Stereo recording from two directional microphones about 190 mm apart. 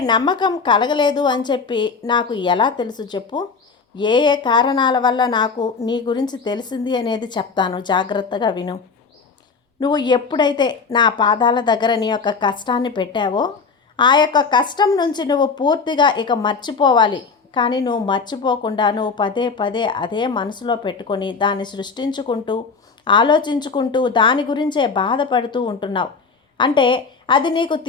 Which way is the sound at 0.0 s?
20° left (ahead or behind).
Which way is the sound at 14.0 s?
25° left (ahead or behind).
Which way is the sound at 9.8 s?
20° left (ahead or behind).